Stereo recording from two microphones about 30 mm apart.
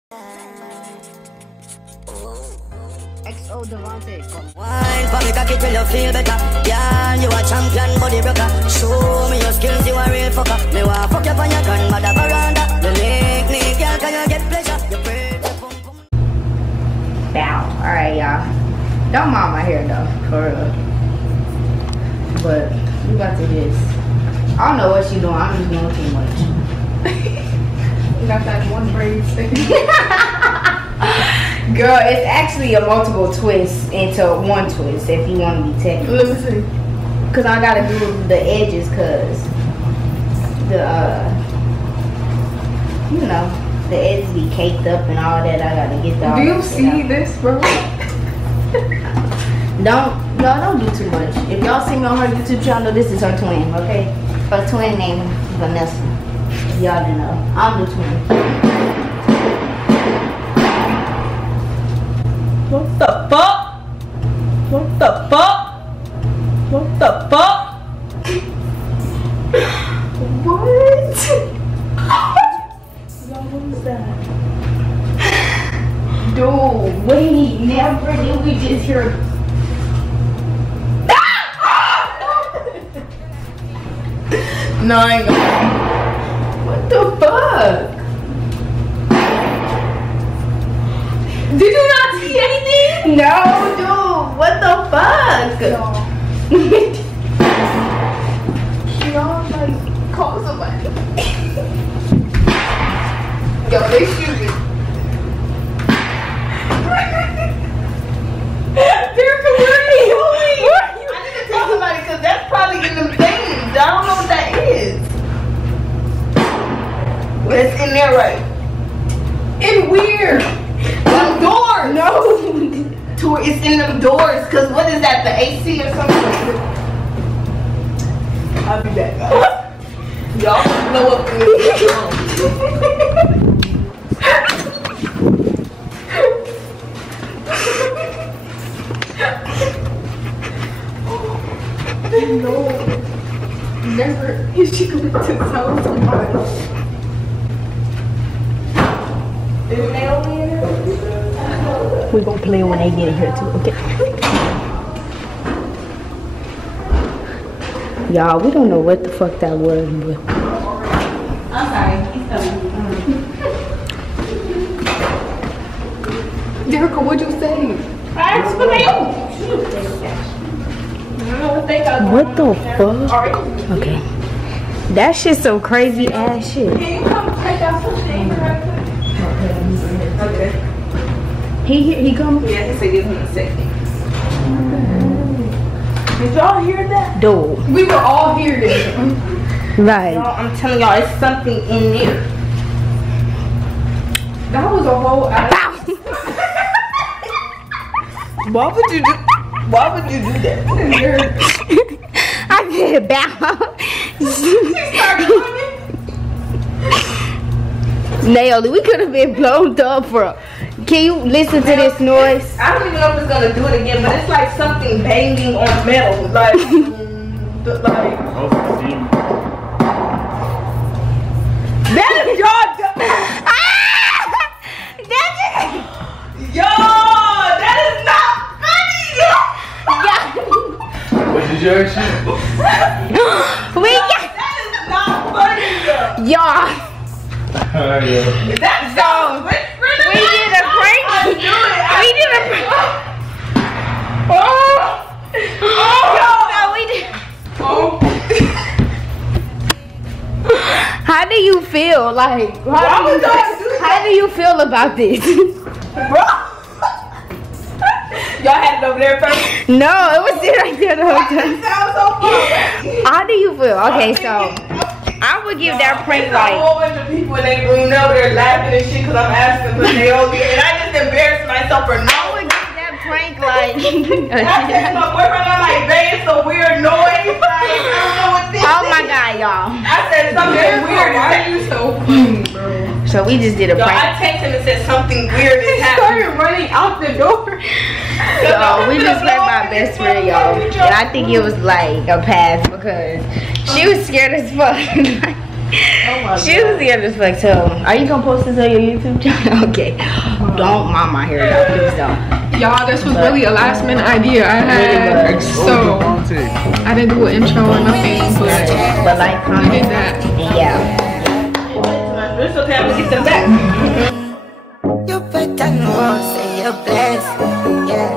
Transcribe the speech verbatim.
X O Devante, wine for me, cock it till you feel better. Girl, you a champion body broker. Show me your skills, you a real fucker. Me want fuck you on your grandmother veranda. You lick me, girl, can you get pleasure? You pray to pum pum. Down. Alright, y'all. Don't mind my hair though, for real. But we got to this. I don't know what she doing. I'm just doing too much. You got that one braid sticking. Girl, it's actually a multiple twist into one twist if you want to be technical. Let me see. Cause I gotta do the edges, cause the uh, you know, the edges be caked up and all that. I gotta get that. Do you see this, bro? Don't y'all don't do too much. If y'all see me on her YouTube channel, this is her twin, okay? Her twin named Vanessa. Y'all didn't know. I'm the twin. What the fuck? What the fuck? What the fuck? What? Y'all, what was that? Dude, wait, never did we just hear. No, I ain't gonna. What the fuck? Did you not see anything? No, dude. What the fuck? No. She all like call somebody. Yo, they shoot me. They're completely holy. I need to tell somebody because that's probably in them things. I don't know what that is. What's in there, right? It's weird. Them doors. No. It's in them doors. Cause what is that? The A C or something? I'll be back, guys. Y'all blow up in this room. No. Never is she going to tell somebody. Is Naomi in here? We're going to play when they get here too, okay? Y'all, we don't know what the fuck that was, but... I'm sorry, he's coming. Derrica, what'd you say? I asked for them. What the fuck? Okay. That shit's some crazy ass shit. Can you come check out some things right quick? Okay. He he come? Yeah, he said give him a second. Did y'all hear that? Dude. We were all hearing it. Right. Y'all, I'm telling y'all, it's something in there. That was a whole ass. Why would you do why would you do that? I did bow. She started running. Naomi, we could have been blown up, bro. Can you listen to this noise? I don't even know if it's gonna do it again, but it's like something banging on metal. Like like that is y'all. Ah! That is, yo, that is not funny. Yeah. What did you actually? We got. That is not funny. Y'all. Uh, yeah. That's so. We did a prank. We did a prank. Oh. Oh. No, we did. Oh. How do you feel? Like, how, do you, do how do you feel about this? Bro. Y'all had it over there first? No, it was there right there the whole time. That sounds so fun. How do you feel? Okay, so I would give no, that prank like a whole bunch of people in their room over there laughing and shit because I'm asking for Naomi, and I just embarrassed myself for no. I would give that prank like. I text my boyfriend, I'm like, babe, it's a weird noise. Like, I don't know what this is. Oh my god, y'all. I said something weird. Why are you so funny, bro? So we just did a prank. I texted him and said something weird is happening. He started running out the door. So we just met my best friend, y'all, and I think it was like a pass because she was scared as fuck. Oh she God. was scared as fuck. So are you gonna post this on your YouTube channel? Okay. Oh. Don't mom my hair though, please don't. Y'all, this was but, really a last minute idea I had, really so I didn't do an intro or nothing, but, but like, comment, did that. Yeah. It's okay, I'm gonna get them back. You better know, say you're blessed. Yeah.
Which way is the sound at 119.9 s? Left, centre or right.
Centre.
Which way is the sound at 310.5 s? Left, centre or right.
Centre.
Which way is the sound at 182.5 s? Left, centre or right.
Left.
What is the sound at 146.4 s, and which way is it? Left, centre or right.
A woman's voice, left.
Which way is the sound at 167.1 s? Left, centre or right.
Left.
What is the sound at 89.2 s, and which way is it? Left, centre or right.
Music, centre.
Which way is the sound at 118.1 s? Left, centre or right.
Centre.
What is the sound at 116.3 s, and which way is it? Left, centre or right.
Music, centre.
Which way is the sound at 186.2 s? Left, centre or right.
Centre.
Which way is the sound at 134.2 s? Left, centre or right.
Centre.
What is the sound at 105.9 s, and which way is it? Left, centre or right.
Music, centre.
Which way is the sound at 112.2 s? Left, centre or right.
Centre.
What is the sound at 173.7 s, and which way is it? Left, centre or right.
A woman's voice, centre.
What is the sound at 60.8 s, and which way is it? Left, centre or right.
Music, centre.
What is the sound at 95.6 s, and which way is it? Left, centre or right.
A woman's voice, centre.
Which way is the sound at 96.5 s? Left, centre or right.
Centre.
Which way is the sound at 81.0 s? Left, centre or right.
Centre.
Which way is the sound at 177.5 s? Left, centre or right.
Centre.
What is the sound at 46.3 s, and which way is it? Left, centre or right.
A woman's voice, centre.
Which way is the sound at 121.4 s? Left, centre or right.
Centre.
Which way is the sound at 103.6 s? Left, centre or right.
Centre.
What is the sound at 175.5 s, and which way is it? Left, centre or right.
A woman's voice, centre.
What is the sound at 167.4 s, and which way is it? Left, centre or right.
A woman's voice, centre.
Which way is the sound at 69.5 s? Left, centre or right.
Centre.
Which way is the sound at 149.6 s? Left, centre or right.
Centre.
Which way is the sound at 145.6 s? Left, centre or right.
Left.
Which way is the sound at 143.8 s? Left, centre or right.
Centre.